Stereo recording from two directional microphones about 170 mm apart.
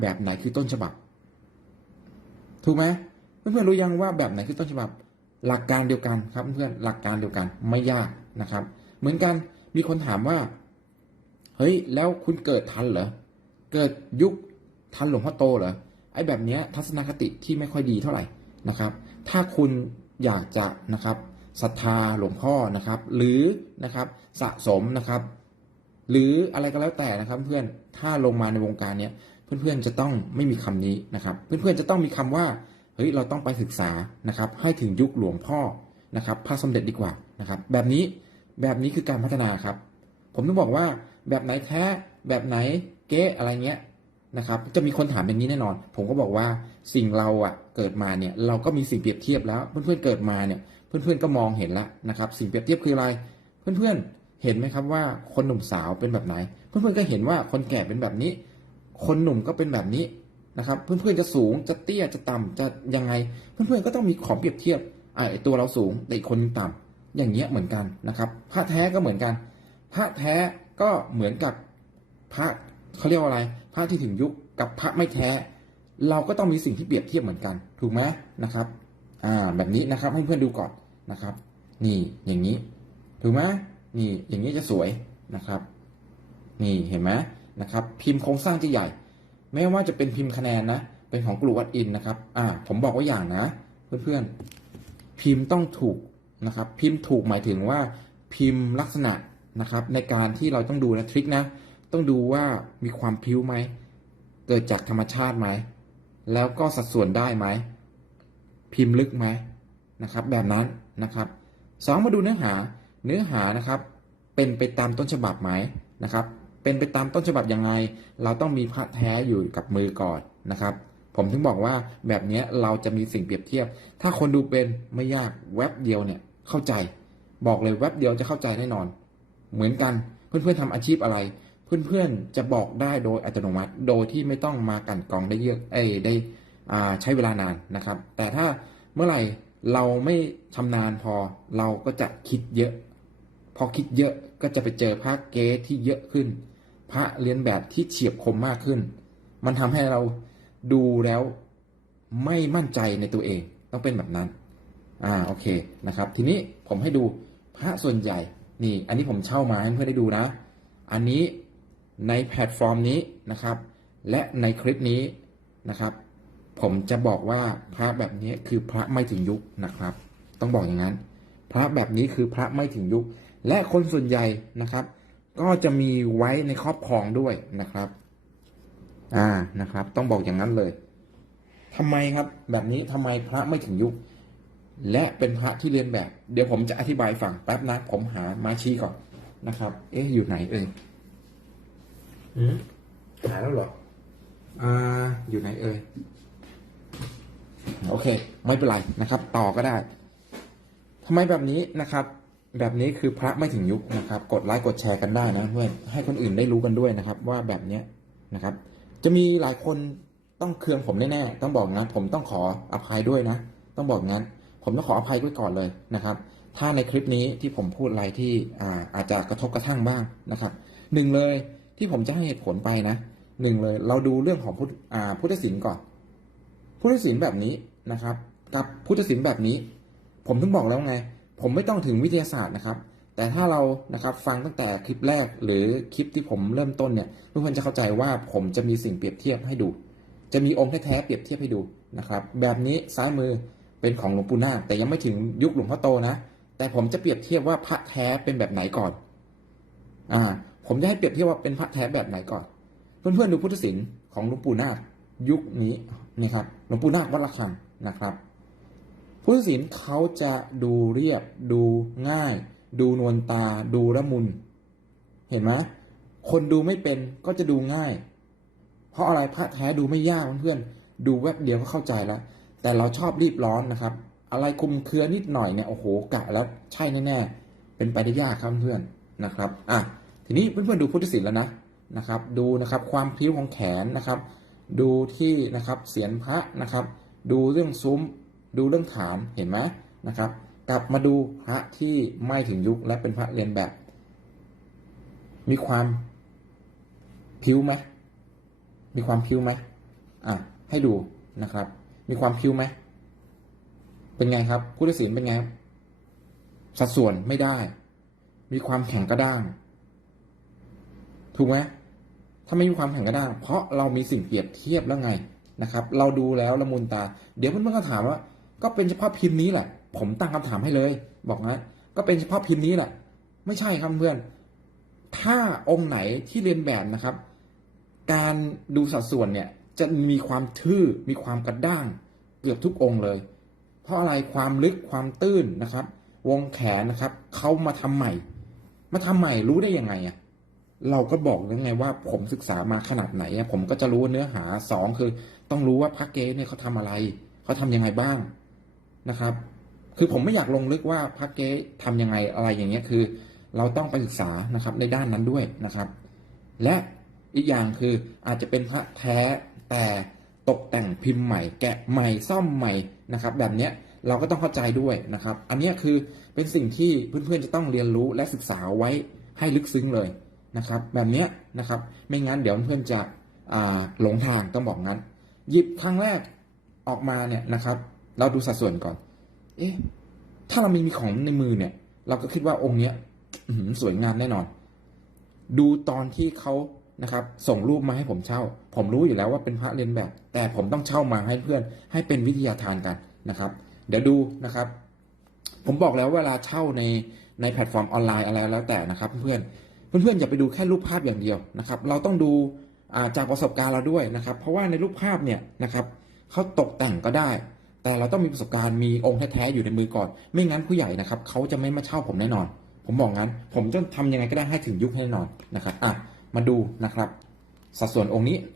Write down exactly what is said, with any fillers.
แบบไหนคือต้นฉบับถูกไหมเพื่อนๆรู้ยังว่าแบบไหนคือต้นฉบับหลักการเดียวกันครับเพื่อนหลักการเดียวกันไม่ยากนะครับเหมือนกันมีคนถามว่าเฮ้ยแล้วคุณเกิดทันเหรอเกิดยุคทันหลวงพ่อโตเหรอไอ้แบบนี้ทัศนคติที่ไม่ค่อยดีเท่าไหร่นะครับถ้าคุณอยากจะนะครับศรัทธาหลวงพ่อนะครับหรือนะครับสะสมนะครับหรืออะไรก็แล้วแต่นะครับเพื่อนถ้าลงมาในวงการเนี้ยเพื่อนๆจะต้องไม่มีคำนี้นะครับเพื่อนๆจะต้องมีคำว่าเฮ้ยเราต้องไปศึกษานะครับให้ถึงยุคหลวงพ่อนะครับพระสมเด็จดีกว่านะครับแบบนี้แบบนี้คือการพัฒนาครับผมต้องบอกว่าแบบไหนแท้แบบไหนเก๊อะไรเงี้ยนะครับจะมีคนถามอย่างนี้แน่นอนผมก็บอกว่าสิ่งเราอ่ะเกิดมาเนี่ยเราก็มีสิ่งเปรียบเทียบแล้วเพื่อนๆเกิดมาเนี่ยเพื่อนๆก็มองเห็นแล้วนะครับสิ่งเปรียบเทียบคืออะไรเพื่อนๆเห็นไหมครับว่าคนหนุ่มสาวเป็นแบบไหนเพื่อนๆก็เห็นว่าคนแก่เป็นแบบนี้คนหนุ่มก็เป็นแบบนี้นะครับเพื่อนๆจะสูงจะเตี้ยจะต่ำจะยังไงเพื่อนๆก็ต้องมีของเปรียบเทียบไอ้ตัวเราสูงแต่อีกคนต่ำอย่างเงี้ยเหมือนกันนะครับพระแท้ก็เหมือนกันพระแท้ก็เหมือนกับพระเขาเรียกว่าอะไรพระที่ถึงยุคกับพระไม่แท้เราก็ต้องมีสิ่งที่เปรียบเทียบเหมือนกันถูกไหมนะครับอ่าแบบนี้นะครับให้เพื่อนดูก่อนนะครับนี่อย่างนี้ถูกไหมนี่อย่างนี้จะสวยนะครับนี่เห็นไหมนะครับพิมพ์โครงสร้างจะใหญ่แม้ว่าจะเป็นพิมพ์คะแนนนะเป็นของกลุ่มวัดอินนะครับอ่าผมบอกว่าอย่างนะเพื่อนๆพิมพ์ต้องถูกนะครับพิมพ์ถูกหมายถึงว่าพิมพ์ลักษณะนะครับในการที่เราต้องดูนะทริคนะต้องดูว่ามีความพิ้วไหมเกิดจากธรรมชาติไหมแล้วก็สัดส่วนได้ไหมพิมพ์ลึกไหมนะครับแบบนั้นนะครับสองมาดูเนื้อหาเนื้อหานะครับเป็นไปตามต้นฉบับไหมนะครับเป็นไปตามต้นฉบับยังไงเราต้องมีพระแท้อยู่กับมือก่อนนะครับผมถึงบอกว่าแบบนี้เราจะมีสิ่งเปรียบเทียบถ้าคนดูเป็นไม่ยากแวบเดียวเนี่ยเข้าใจบอกเลยแวบเดียวจะเข้าใจแน่นอนเหมือนกันเพื่อนๆทำอาชีพอะไรเพื่อนๆจะบอกได้โดยอัตโนมัติโดยที่ไม่ต้องมากั่นกรองได้เยอะเอ้ได้ใช้เวลานานนะครับแต่ถ้าเมื่อไหร่เราไม่ชำนาญพอเราก็จะคิดเยอะพอคิดเยอะก็จะไปเจอพระเก๊ที่เยอะขึ้นพระเรียนแบบที่เฉียบคมมากขึ้นมันทำให้เราดูแล้วไม่มั่นใจในตัวเองต้องเป็นแบบนั้นอ่าโอเคนะครับทีนี้ผมให้ดูพระส่วนใหญ่นี่อันนี้ผมเช่ามาให้เพื่อนได้ดูนะอันนี้ในแพลตฟอร์มนี้นะครับและในคลิปนี้นะครับผมจะบอกว่าพระแบบนี้คือพระไม่ถึงยุคนะครับต้องบอกอย่างนั้นพระแบบนี้คือพระไม่ถึงยุคและคนส่วนใหญ่นะครับก็จะมีไว้ในครอบครองด้วยนะครับอ่านะครับต้องบอกอย่างนั้นเลยทำไมครับแบบนี้ทำไมพระไม่ถึงยุคและเป็นพระที่เรียนแบบเดี๋ยวผมจะอธิบายฟังแป๊บนะผมหามาชี้ก่อนนะครับเอ๊ะอยู่ไหนเอ่ยอืมหาแล้วเหรออ่าอยู่ไหนเอ่ยโอเคไม่เป็นไรนะครับต่อก็ได้ทำไมแบบนี้นะครับแบบนี้คือพระไม่ถึงยุคนะครับกดไลค์กดแชร์กันได้นะเพื่อนให้คนอื่นได้รู้กันด้วยนะครับว่าแบบนี้นะครับจะมีหลายคนต้องเคืองผมแน่ๆต้องบอกงั้นผมต้องขออภัยด้วยนะต้องบอกงั้นผมต้องขออภัยไว้ก่อนเลยนะครับถ้าในคลิปนี้ที่ผมพูดอะไรที่อ่าอาจจะกระทบกระทั่งบ้างนะครับหนึ่งเลยที่ผมจะให้เหตุผลไปนะหนึ่งเลยเราดูเรื่องของพุทธอ่าพุทธศิลป์ก่อน พุทธศิลป์แบบนี้นะครับกับพุทธศิลป์แบบนี้ผมถึงบอกแล้วไงผมไม่ต้องถึงวิทยาศาสตร์นะครับแต่ถ้าเรานะครับฟังตั้งแต่คลิปแรกหรือคลิปที่ผมเริ่มต้นเนี่ยทุกคนจะเข้าใจว่าผมจะมีสิ่งเปรียบเทียบให้ดูจะมีองค์แท้ๆเปรียบเทียบให้ดูนะครับแบบนี้ซ้ายมือเป็นของหลวงปู่นาคแต่ยังไม่ถึงยุคหลวงพ่อโตนะแต่ผมจะเปรียบเทียบว่าพระแท้เป็นแบบไหนก่อนอ่าผมจะให้เปรียบเทียบว่าเป็นพระแท้แบบไหนก่อนเพื่อนๆดูพุทธศิลป์ของหลวงปู่นาคยุคนี้นี่ครับหลวงปู่นาควัดระฆังนะครับพุทธศิลป์เขาจะดูเรียบดูง่ายดูนวลตาดูละมุนเห็นไหมคนดูไม่เป็นก็จะดูง่ายเพราะอะไรพระแท้ดูไม่ยากเพื่อนๆดูแวบเดียวก็เข้าใจแล้วแต่เราชอบรีบร้อนนะครับอะไรคุมเครือนิดหน่อยเนี่ยโอ้โหกะแล้วใช่แน่ๆเป็นไปได้ยากครับเพื่อนๆนะครับอ่ะทีนี้เพื่อนๆดูพุทธศิลป์แล้วนะนะครับดูนะครับความพลิ้วของแขนนะครับดูที่นะครับเสียนพระนะครับดูเรื่องซุ้มดูเรื่องฐานเห็นไหมนะครับกลับมาดูพระที่ไม่ถึงยุคและเป็นพระเรียนแบบมีความพลิ้วไหมมีความพลิ้วไหมอ่ะให้ดูนะครับมีความพลิ้วไหมเป็นไงครับพุทธศิลป์เป็นไงครับสัดส่วนไม่ได้มีความแข็งกระด้างถูกไหมถ้าไม่มีความแข็งกระด้างเพราะเรามีสิ่งเปรียบเทียบแล้วไงนะครับเราดูแล้วละมุนตาเดี๋ยวเพื่อนๆก็ถามว่าก็เป็นเฉพาะพิมพ์นี้แหละผมตั้งคำถามให้เลยบอกนะก็เป็นเฉพาะพิมพ์นี้แหละไม่ใช่ครับเพื่อนถ้าองค์ไหนที่เรียนแบบนะครับการดูสัดส่วนเนี่ยจะมีความทื่อมีความกระด้างเกือบทุกองค์เลยเพราะอะไรความลึกความตื้นนะครับวงแขนนะครับเขามาทำใหม่มาทำใหม่รู้ได้ยังไงอ่ะเราก็บอกแล้วไงว่าผมศึกษามาขนาดไหนผมก็จะรู้เนื้อหาสองคือต้องรู้ว่าพระเก๊เนี่ยเขาทำอะไรเขาทำยังไงบ้างนะครับคือผมไม่อยากลงลึกว่าพระเก๊ทำยังไงอะไรอย่างเงี้ยคือเราต้องไปศึกษานะครับในด้านนั้นด้วยนะครับและอีกอย่างคืออาจจะเป็นพระแท้แต่ตกแต่งพิมพ์ใหม่แกะใหม่ซ่อมใหม่นะครับแบบเนี้ยเราก็ต้องเข้าใจด้วยนะครับอันนี้คือเป็นสิ่งที่เพื่อนๆจะต้องเรียนรู้และศึกษาไว้ให้ลึกซึ้งเลยนะครับแบบนี้นะครับไม่งั้นเดี๋ยวเพื่อนจะหลงทางต้องบอกงั้นหยิบครั้งแรกออกมาเนี่ยนะครับเราดูสัดส่วนก่อนเอ๊ะถ้าเรามีมีของในมือเนี่ยเราก็คิดว่าองค์เนี้ยสวยงามแน่นอนดูตอนที่เขานะครับส่งรูปมาให้ผมเช่าผมรู้อยู่แล้วว่าเป็นพระเรียนแบบแต่ผมต้องเช่ามาให้เพื่อนให้เป็นวิทยาทานกันนะครับเดี๋ยวดูนะครับผมบอกแล้วเวลาเช่าในในแพลตฟอร์มออนไลน์อะไรแล้วแต่นะครับเพื่อนเพื่อนๆอย่าไปดูแค่รูปภาพอย่างเดียวนะครับเราต้องดูจากประสบการณ์เราด้วยนะครับเพราะว่าในรูปภาพเนี่ยนะครับเขาตกแต่งก็ได้แต่เราต้องมีประสบการณ์มีองค์แท้ๆอยู่ในมือก่อนไม่งั้นผู้ใหญ่นะครับเขาจะไม่มาเช่าผมแน่นอนผมบอกงั้นผมจะทำยังไงก็ได้ให้ถึงยุคแน่นอนนะครับอ่ะมาดูนะครับสัดส่วนองค์นี้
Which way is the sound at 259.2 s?
25° right (ahead or behind).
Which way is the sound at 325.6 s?
25° right (ahead or behind).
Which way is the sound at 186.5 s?
40° right (ahead or behind).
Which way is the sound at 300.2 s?
25° right (ahead or behind).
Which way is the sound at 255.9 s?
20° right (ahead or behind).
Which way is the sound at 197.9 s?
30° right (ahead or behind).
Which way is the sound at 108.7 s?
30° right (ahead or behind).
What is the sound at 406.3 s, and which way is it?
A man's voice, 25° right (ahead or behind).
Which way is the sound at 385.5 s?
25° right (ahead or behind).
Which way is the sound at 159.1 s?
25° right (ahead or behind).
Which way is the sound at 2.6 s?
20° right (ahead or behind).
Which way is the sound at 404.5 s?
40° right (ahead or behind).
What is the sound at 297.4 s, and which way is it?
Speech, 20° right (ahead or behind).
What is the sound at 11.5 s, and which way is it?
A man's voice, 25° right (ahead or behind).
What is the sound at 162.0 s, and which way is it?
A man's voice, 35° right (ahead or behind).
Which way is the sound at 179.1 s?
20° right (ahead or behind).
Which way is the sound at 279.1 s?
25° right (ahead or behind).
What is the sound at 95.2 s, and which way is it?
Speech, 25° right (ahead or behind).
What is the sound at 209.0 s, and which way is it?
A man's voice, 25° right (ahead or behind).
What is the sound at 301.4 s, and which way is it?
Speech, 25° right (ahead or behind).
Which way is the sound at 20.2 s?
30° right (ahead or behind).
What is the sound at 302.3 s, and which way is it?
Speech, 20° right (ahead or behind).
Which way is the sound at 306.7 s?
25° right (ahead or behind).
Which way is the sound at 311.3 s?
25° right (ahead or behind).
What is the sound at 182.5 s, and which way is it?
Speech, 30° right (ahead or behind).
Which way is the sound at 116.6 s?
30° right (ahead or behind).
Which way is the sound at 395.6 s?
20° right (ahead or behind).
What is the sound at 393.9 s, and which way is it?
Speech, 25° right (ahead or behind).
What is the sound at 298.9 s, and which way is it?
Speech, 20° right (ahead or behind).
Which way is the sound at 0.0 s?
30° right (ahead or behind).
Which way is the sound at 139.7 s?
30° right (ahead or behind).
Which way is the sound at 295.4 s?
20° right (ahead or behind).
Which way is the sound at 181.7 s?
50° right (ahead or behind).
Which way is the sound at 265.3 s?
25° right (ahead or behind).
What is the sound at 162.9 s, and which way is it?
Speech, 30° right (ahead or behind).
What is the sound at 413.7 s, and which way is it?
A man's voice, 40° right (ahead or behind).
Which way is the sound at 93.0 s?
25° right (ahead or behind).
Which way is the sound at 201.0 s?
20° right (ahead or behind).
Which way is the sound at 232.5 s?
20° right (ahead or behind).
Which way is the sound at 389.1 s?
30° right (ahead or behind).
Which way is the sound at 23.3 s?
30° right (ahead or behind).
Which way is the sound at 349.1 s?
30° right (ahead or behind).